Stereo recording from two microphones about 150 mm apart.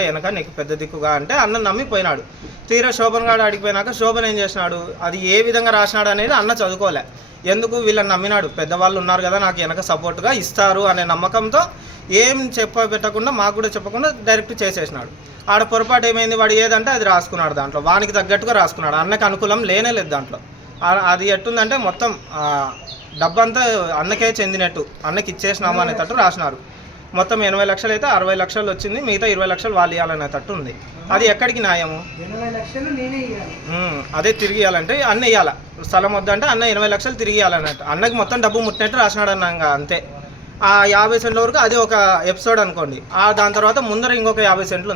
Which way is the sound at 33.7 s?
30° right (ahead or behind).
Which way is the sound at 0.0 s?
25° right (ahead or behind).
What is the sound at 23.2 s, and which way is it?
Speech, 30° right (ahead or behind).